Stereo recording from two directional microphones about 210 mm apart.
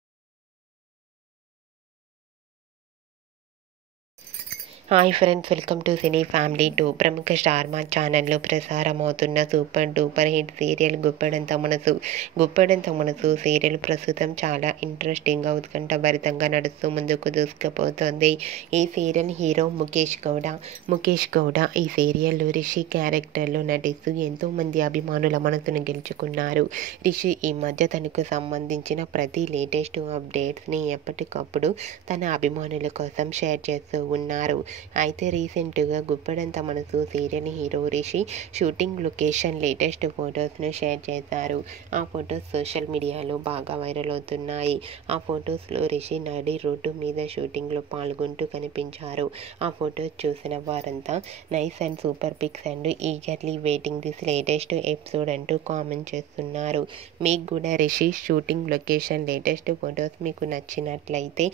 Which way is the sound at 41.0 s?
35° right (ahead or behind).